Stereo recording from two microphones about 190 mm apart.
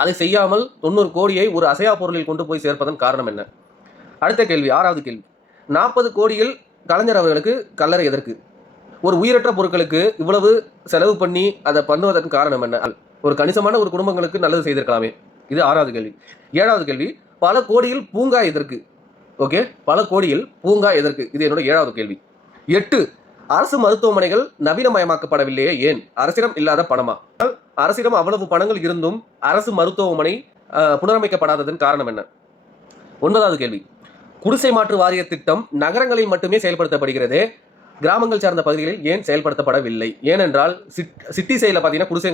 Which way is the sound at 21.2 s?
15° right (ahead or behind).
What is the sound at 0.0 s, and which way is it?
A man's voice, 10° right (ahead or behind).